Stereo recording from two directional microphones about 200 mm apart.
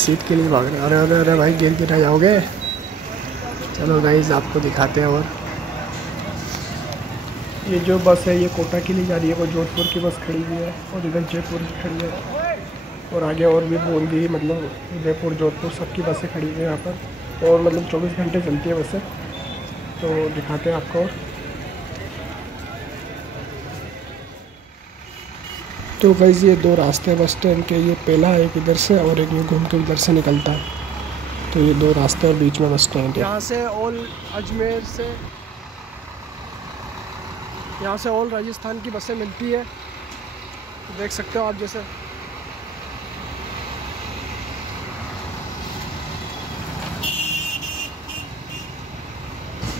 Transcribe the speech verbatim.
Seat के लिए भाग रहे। अरे अरे अरे भाई गिर गिरा जाओगे। चलो गाइस आपको दिखाते हैं। और ये जो बस है ये कोटा के लिए जा रही है, वो जोधपुर की बस खड़ी हुई है और इधर जयपुर की खड़ी है और आगे और भी बोल दी मतलब उदयपुर जोधपुर सबकी बसें खड़ी हुई है यहाँ पर और मतलब चौबीस घंटे चलती है बसें। तो दिखाते हैं आपको। और तो गाइस ये दो रास्ते हैं बस स्टैंड के। ये पहला है एक इधर से और एक घूम के इधर से निकलता है। तो ये दो रास्ते और बीच में बस स्टैंड है। यहाँ से ऑल अजमेर से यहाँ से ऑल राजस्थान की बसें मिलती है। तो देख सकते हो आप जैसे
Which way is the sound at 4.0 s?
25° right (ahead or behind).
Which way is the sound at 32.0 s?
30° right (ahead or behind).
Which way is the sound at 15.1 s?
Centre (ahead or behind).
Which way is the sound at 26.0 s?
35° right (ahead or behind).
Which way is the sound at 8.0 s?
Centre (ahead or behind).